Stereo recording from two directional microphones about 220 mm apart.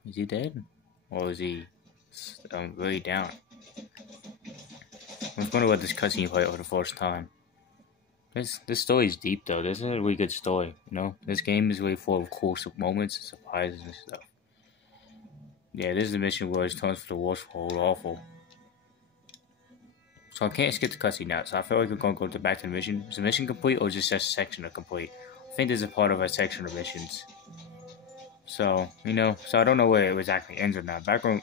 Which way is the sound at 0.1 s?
55° left (ahead or behind).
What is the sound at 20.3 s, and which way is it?
Speech, 55° left (ahead or behind).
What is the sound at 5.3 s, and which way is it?
Speech, 50° left (ahead or behind).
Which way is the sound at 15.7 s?
55° left (ahead or behind).